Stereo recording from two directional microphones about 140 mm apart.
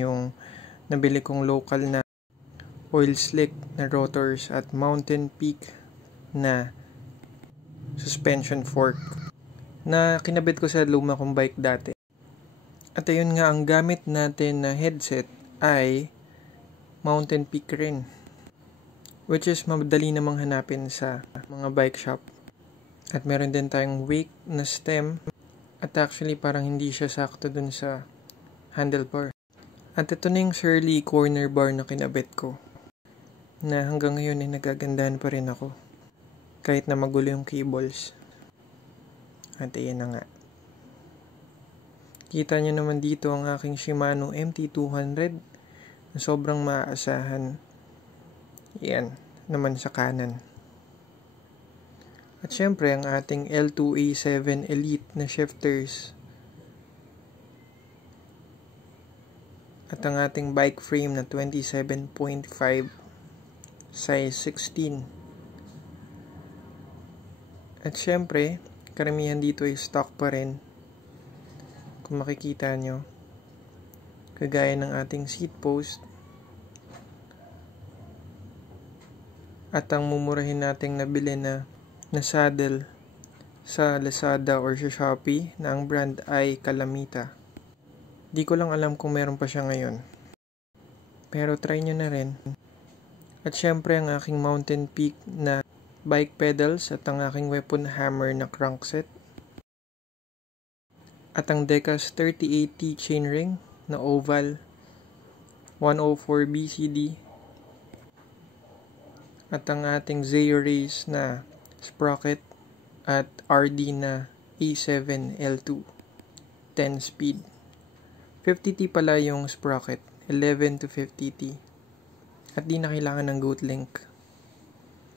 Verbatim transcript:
yung nabili kong local na oil slick na rotors at Mountain Peak na suspension fork na kinabit ko sa luma kong bike dati. At ayun nga, ang gamit natin na headset ay Mountain Peak rin, which is madali namang hanapin sa mga bike shop. At meron din tayong wake na stem at actually parang hindi siya sakto dun sa handlebar. At ito na yung Surly corner bar na kinabit ko, na hanggang ngayon ay nagagandahan pa rin ako kahit na magulo yung cables. At ayan na nga, kita nyo naman dito ang aking Shimano M T two hundred na sobrang maaasahan. Yan naman sa kanan. At syempre ang ating L two A seven Elite na shifters. At ang ating bike frame na twenty-seven point five size sixteen. At syempre, karamihan dito ay stock pa rin. Kung makikita nyo, kagaya ng ating seat post. At ang mumurahin nating nabili na, na saddle sa Lazada or sa Shopee na ang brand ay Calamita. Di ko lang alam kung meron pa siya ngayon. Pero try nyo na rin. At syempre ang aking Mountain Peak na bike pedals at ang aking weapon hammer na crankset. At ang Decas thirty eighty chainring na oval one oh four B C D. At ang ating Zeo Race na sprocket at R D na A seven L two ten speed. fifty T pala yung sprocket, eleven to fifty T. At di na kailangan ng goat link.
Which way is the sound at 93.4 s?
40° left (ahead or behind).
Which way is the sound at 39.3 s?
40° left (ahead or behind).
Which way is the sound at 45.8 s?
35° left (ahead or behind).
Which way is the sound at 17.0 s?
30° left (ahead or behind).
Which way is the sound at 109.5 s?
35° left (ahead or behind).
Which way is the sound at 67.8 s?
30° left (ahead or behind).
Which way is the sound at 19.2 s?
40° left (ahead or behind).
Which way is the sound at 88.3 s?
40° left (ahead or behind).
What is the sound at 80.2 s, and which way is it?
Speech, 30° left (ahead or behind).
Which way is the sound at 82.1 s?
40° left (ahead or behind).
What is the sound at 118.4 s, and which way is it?
Speech, 35° left (ahead or behind).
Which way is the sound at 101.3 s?
40° left (ahead or behind).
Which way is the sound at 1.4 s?
45° left (ahead or behind).